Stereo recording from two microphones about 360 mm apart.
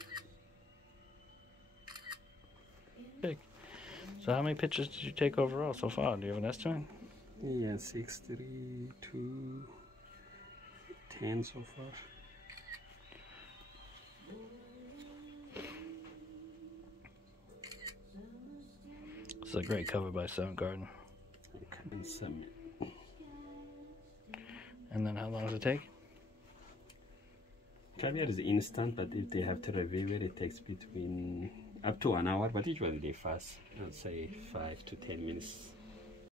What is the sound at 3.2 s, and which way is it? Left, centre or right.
Speech, centre.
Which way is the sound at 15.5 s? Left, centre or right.
Centre.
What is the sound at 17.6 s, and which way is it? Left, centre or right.
Music, centre.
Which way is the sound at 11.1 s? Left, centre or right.
Centre.